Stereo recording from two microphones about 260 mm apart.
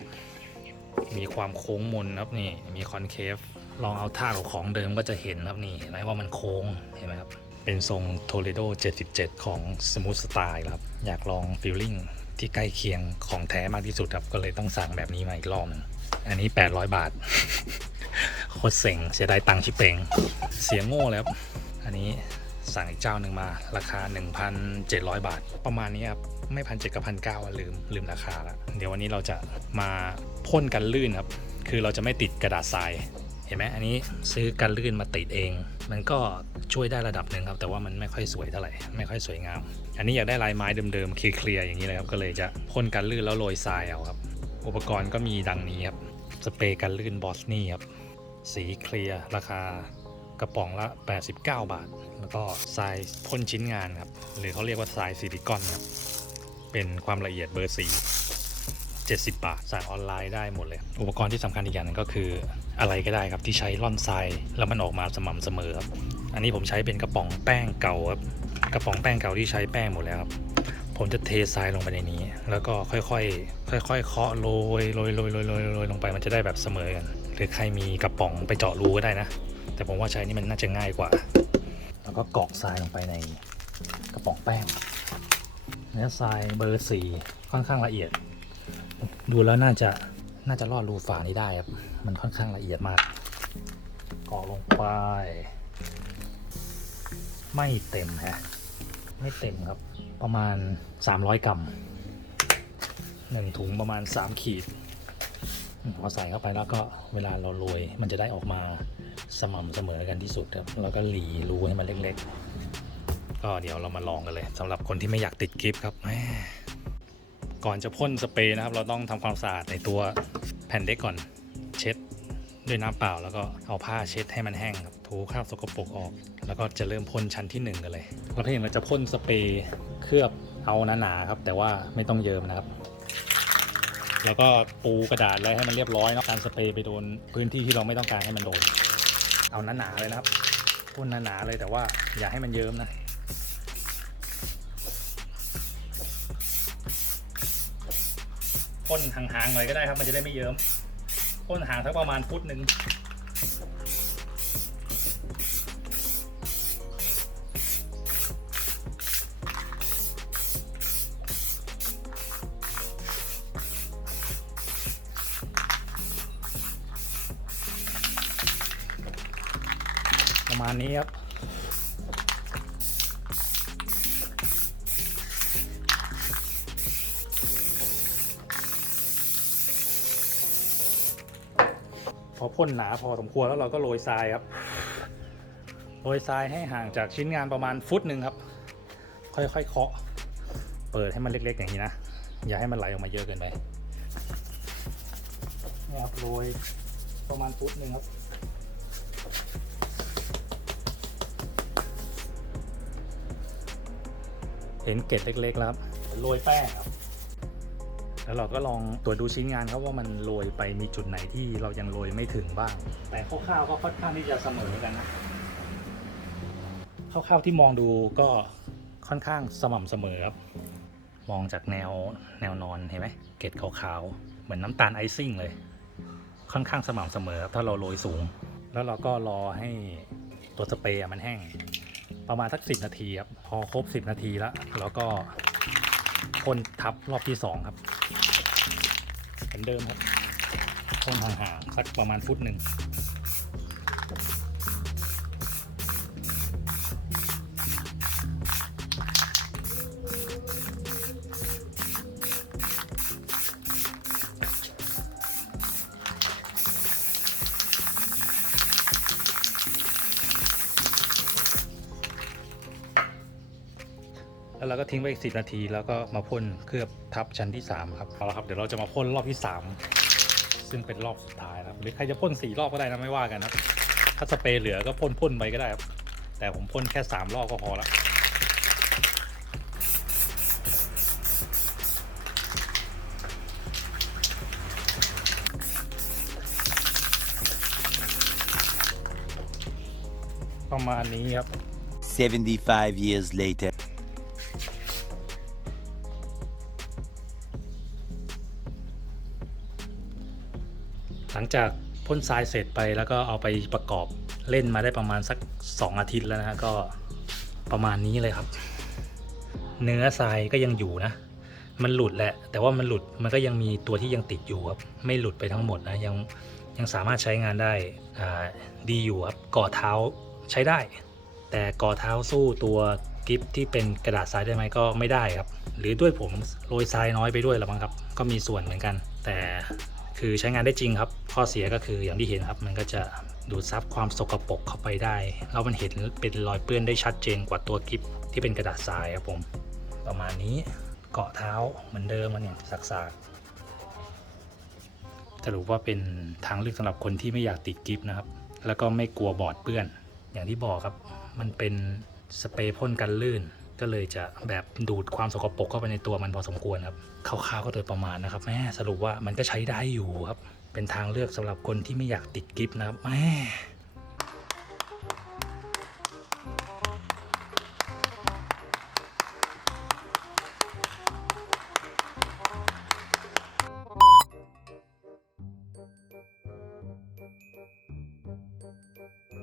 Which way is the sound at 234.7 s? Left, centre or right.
Left.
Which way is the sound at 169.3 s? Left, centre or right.
Right.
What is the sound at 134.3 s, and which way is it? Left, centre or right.
Speech, left.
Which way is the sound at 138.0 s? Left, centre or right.
Left.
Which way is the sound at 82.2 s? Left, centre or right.
Centre.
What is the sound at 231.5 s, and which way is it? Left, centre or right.
Speech, right.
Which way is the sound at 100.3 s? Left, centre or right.
Centre.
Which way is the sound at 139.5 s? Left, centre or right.
Centre.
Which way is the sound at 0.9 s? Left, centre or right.
Centre.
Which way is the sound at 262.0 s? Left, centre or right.
Right.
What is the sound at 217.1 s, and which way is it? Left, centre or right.
Speech, right.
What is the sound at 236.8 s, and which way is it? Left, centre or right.
Speech, centre.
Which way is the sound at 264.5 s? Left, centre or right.
Centre.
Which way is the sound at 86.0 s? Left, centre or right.
Centre.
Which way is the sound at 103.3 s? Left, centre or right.
Centre.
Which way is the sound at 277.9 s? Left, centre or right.
Left.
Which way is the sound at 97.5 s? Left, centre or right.
Centre.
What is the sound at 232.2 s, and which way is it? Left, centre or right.
Speech, centre.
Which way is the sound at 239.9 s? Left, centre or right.
Left.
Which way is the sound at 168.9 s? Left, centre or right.
Right.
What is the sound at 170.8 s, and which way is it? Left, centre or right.
Speech, centre.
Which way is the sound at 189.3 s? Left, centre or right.
Centre.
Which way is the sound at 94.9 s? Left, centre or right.
Centre.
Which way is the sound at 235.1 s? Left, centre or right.
Left.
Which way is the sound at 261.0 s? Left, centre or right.
Centre.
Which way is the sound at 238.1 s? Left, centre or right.
Left.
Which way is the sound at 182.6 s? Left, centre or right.
Centre.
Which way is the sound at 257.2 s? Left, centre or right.
Centre.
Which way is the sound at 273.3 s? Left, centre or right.
Left.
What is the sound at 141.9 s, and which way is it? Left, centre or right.
Speech, right.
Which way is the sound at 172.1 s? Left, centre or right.
Centre.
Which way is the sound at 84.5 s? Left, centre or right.
Centre.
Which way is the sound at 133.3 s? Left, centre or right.
Centre.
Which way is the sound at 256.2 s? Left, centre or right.
Centre.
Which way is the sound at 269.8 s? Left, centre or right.
Left.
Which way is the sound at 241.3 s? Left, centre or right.
Right.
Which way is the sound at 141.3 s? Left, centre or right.
Centre.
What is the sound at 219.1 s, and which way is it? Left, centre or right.
A man's voice, centre.